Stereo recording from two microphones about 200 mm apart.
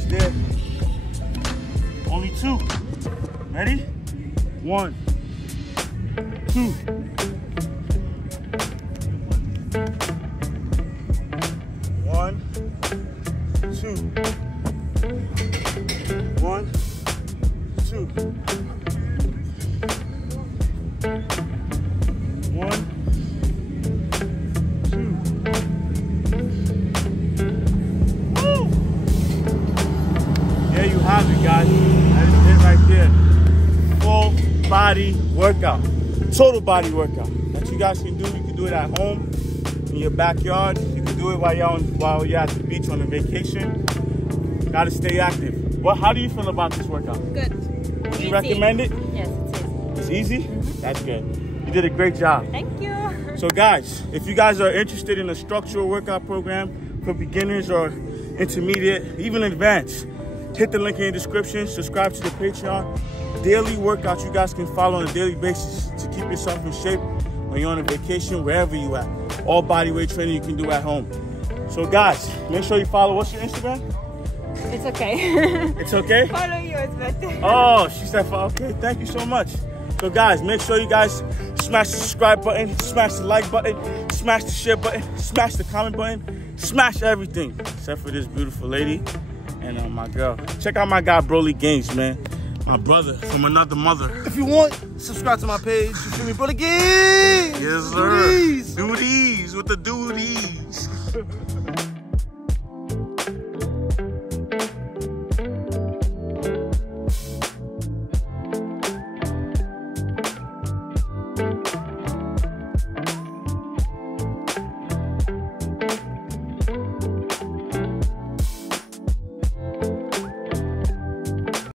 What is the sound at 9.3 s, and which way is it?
Music, centre (ahead or behind).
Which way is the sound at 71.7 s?
10° right (ahead or behind).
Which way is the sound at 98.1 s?
5° right (ahead or behind).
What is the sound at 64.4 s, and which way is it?
Speech, 15° right (ahead or behind).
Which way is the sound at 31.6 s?
35° left (ahead or behind).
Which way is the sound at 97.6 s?
15° right (ahead or behind).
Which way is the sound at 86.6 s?
5° right (ahead or behind).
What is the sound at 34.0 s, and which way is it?
Music, 5° right (ahead or behind).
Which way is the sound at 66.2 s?
Centre (ahead or behind).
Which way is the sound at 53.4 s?
25° right (ahead or behind).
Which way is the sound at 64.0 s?
Centre (ahead or behind).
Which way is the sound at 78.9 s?
Centre (ahead or behind).